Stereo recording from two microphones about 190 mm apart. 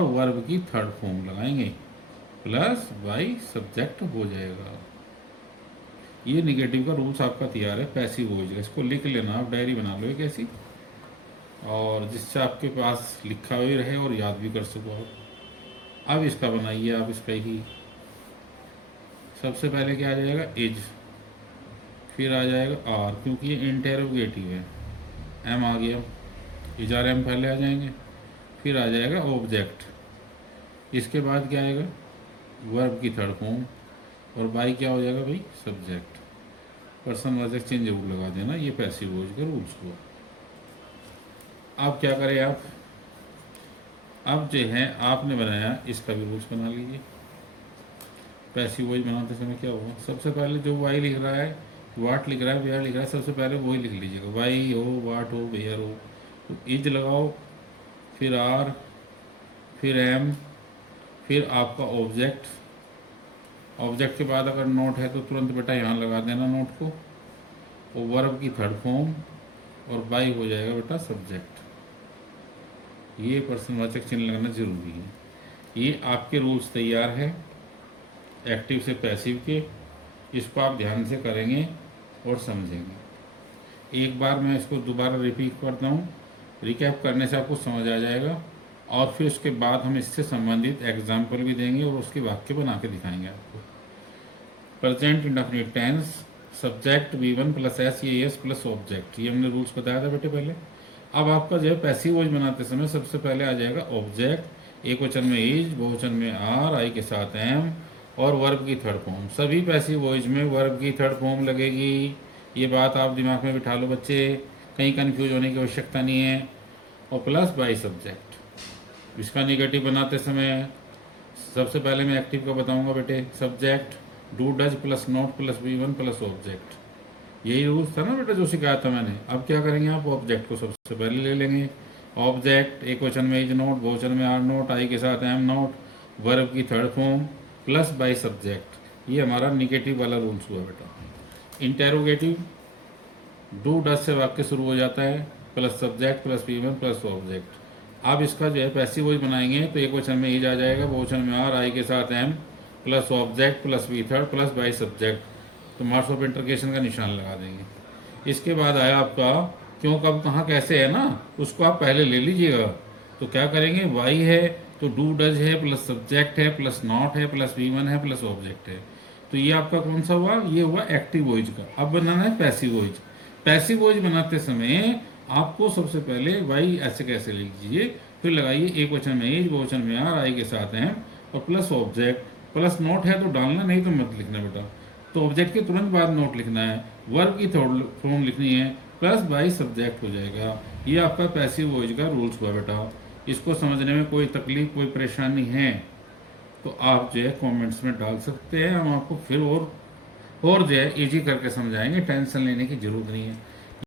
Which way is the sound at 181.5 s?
55° right (ahead or behind).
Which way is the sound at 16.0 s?
55° right (ahead or behind).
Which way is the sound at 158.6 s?
60° right (ahead or behind).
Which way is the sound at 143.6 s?
60° right (ahead or behind).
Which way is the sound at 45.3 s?
60° right (ahead or behind).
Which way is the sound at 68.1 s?
60° right (ahead or behind).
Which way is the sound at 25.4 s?
55° right (ahead or behind).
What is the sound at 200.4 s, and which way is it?
Speech, 60° right (ahead or behind).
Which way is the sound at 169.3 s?
55° right (ahead or behind).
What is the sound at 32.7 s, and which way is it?
A man's voice, 60° right (ahead or behind).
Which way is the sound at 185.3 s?
60° right (ahead or behind).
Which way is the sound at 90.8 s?
60° right (ahead or behind).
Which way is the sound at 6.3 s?
60° right (ahead or behind).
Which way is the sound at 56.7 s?
55° right (ahead or behind).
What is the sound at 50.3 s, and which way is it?
Speech, 60° right (ahead or behind).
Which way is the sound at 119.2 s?
60° right (ahead or behind).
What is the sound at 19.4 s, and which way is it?
Speech, 60° right (ahead or behind).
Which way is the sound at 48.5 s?
60° right (ahead or behind).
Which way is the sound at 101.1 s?
60° right (ahead or behind).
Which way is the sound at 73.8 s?
60° right (ahead or behind).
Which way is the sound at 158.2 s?
60° right (ahead or behind).